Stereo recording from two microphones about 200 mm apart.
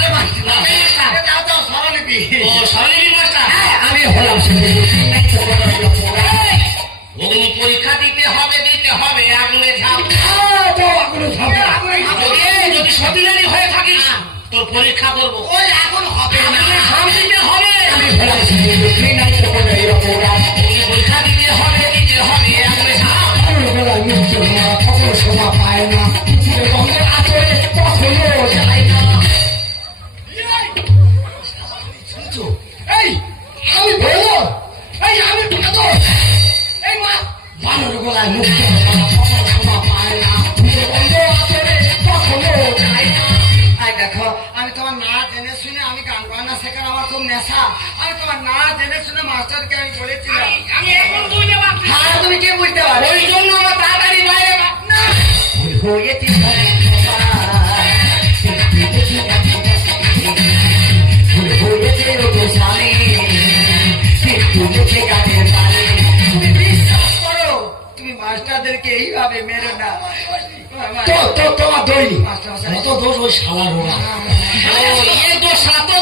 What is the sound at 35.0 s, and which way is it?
Music, 50° right (ahead or behind).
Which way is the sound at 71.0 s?
50° right (ahead or behind).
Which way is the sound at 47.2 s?
50° right (ahead or behind).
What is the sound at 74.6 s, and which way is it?
Music, 50° right (ahead or behind).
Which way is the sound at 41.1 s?
50° right (ahead or behind).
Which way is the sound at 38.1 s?
50° right (ahead or behind).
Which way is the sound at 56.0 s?
50° right (ahead or behind).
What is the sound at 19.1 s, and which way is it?
Music, 50° right (ahead or behind).